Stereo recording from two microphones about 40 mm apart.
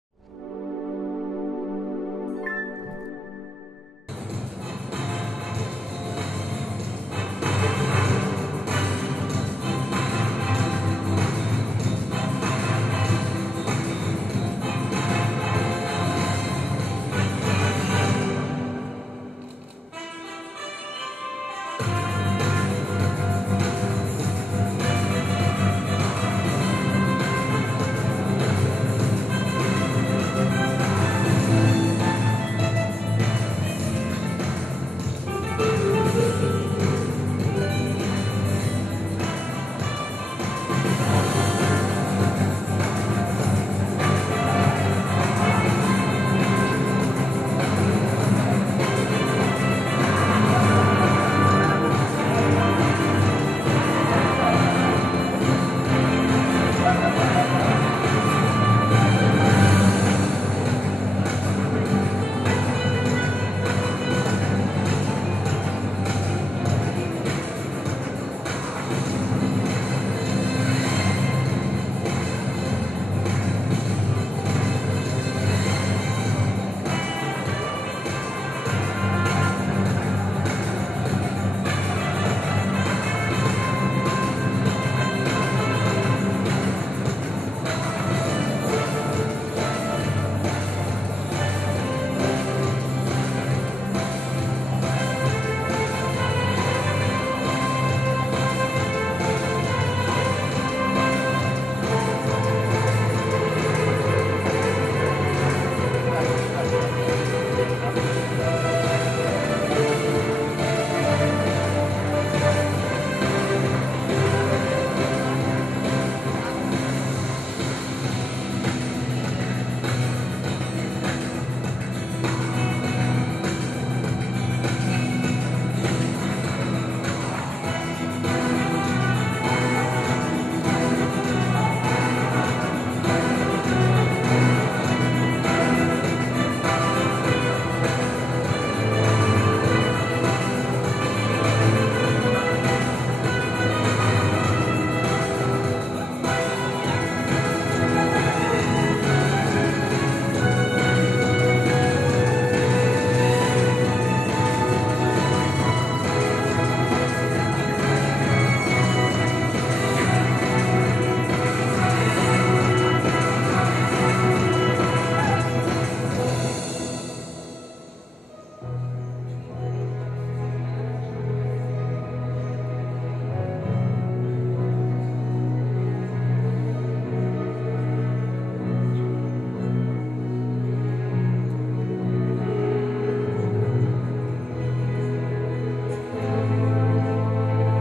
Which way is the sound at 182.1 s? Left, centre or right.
Centre.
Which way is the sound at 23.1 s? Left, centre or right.
Right.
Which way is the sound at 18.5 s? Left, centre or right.
Right.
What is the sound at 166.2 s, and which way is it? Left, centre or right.
Music, right.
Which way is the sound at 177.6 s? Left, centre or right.
Centre.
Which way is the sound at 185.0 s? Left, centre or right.
Centre.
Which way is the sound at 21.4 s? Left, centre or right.
Right.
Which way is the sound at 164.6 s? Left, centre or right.
Right.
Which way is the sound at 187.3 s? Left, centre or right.
Centre.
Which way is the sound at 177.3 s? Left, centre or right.
Right.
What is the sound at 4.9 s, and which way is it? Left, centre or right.
Music, right.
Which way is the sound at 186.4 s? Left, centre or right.
Right.